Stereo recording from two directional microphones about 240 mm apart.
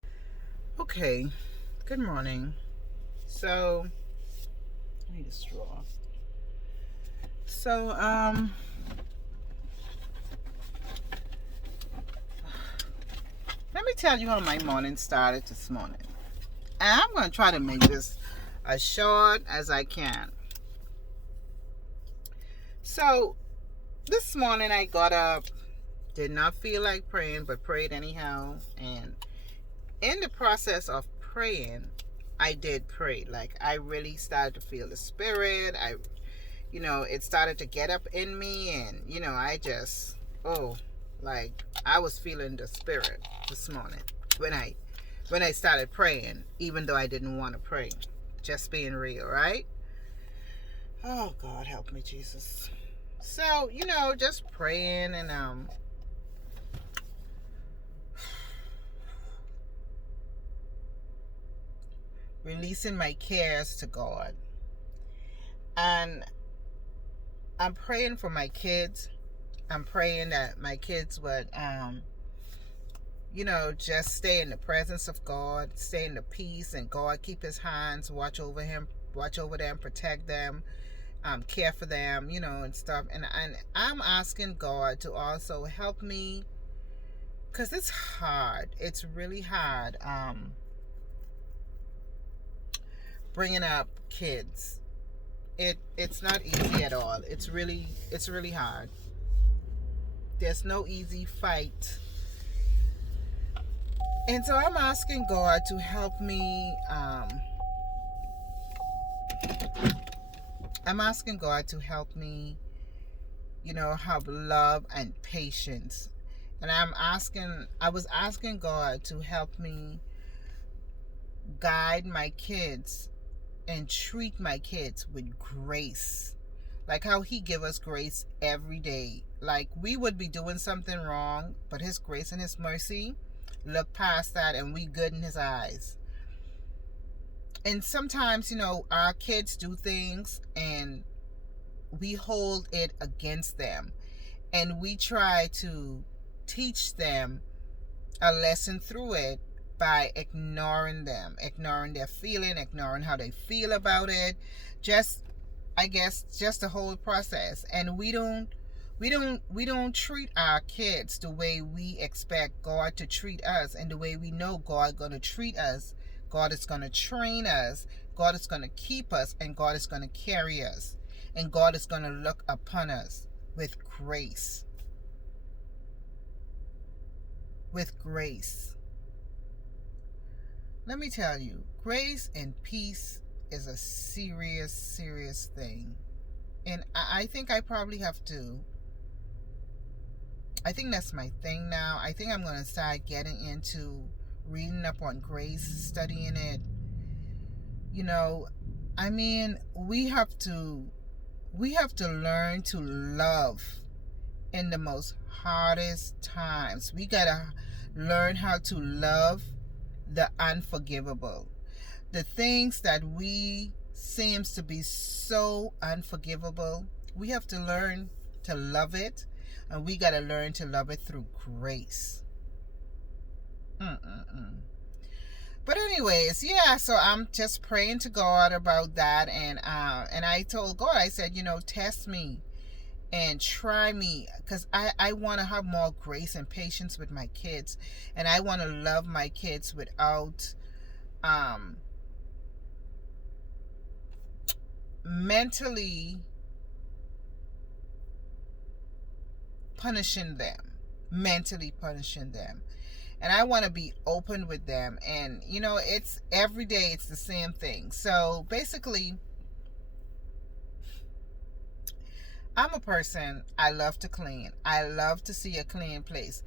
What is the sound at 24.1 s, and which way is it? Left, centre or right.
Speech, centre.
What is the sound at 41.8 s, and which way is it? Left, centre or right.
Speech, centre.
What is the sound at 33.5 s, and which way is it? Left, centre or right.
Speech, centre.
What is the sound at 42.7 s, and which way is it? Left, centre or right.
Speech, right.